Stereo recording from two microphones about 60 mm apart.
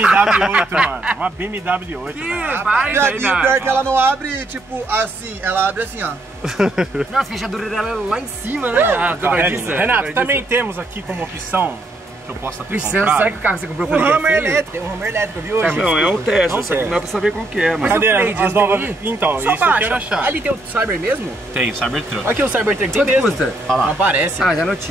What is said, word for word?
B M W oito, mano. Uma B M W oito, que mano. Vai, vai, não. Pior que ela não abre, tipo, assim. Ela abre assim, ó. Nossa, a fechadura dela é lá em cima, né? Ah, disso, Renato, também temos aqui como opção que eu posso ter comprado. Será que o carro que você comprou foi um Hammer elétrico? Tem um Hammer elétrico, viu hoje? Não, é um Tesla, só que não dá pra saber qual que é, mas... Cadê as novas? Então, isso que eu quero achar. Ali tem o Cyber mesmo? Tem, o Cybertruck. Aqui o Cybertruck tem mesmo? Quanto custa? Não aparece. Ah, já não tinha.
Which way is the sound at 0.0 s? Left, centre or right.
Centre.